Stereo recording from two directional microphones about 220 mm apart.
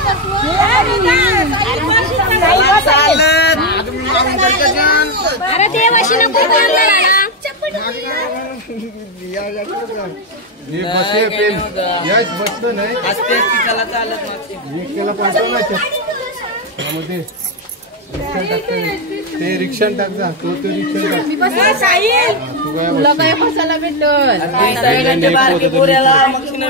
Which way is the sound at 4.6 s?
40° left (ahead or behind).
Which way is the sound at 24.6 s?
35° left (ahead or behind).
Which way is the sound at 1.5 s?
25° right (ahead or behind).